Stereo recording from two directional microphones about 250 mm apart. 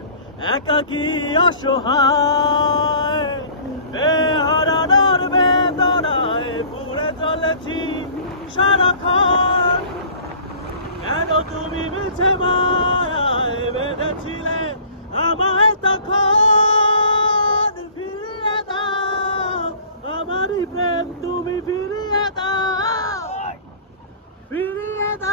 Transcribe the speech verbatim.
একাকী অসহায় বেহারানোর বেদনায় পুড়ে চলেছি সারাক্ষণ। কেন তুমি মিছে মায়ায় বেঁধেছিলে আমায় তখন? ফিরিয়ে দাও আমারই প্রেম, তুমি ফিরিয়ে দাও, ফিরিয়ে দাও।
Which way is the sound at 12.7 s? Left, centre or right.
Centre.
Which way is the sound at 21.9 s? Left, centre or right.
Centre.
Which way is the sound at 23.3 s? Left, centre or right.
Left.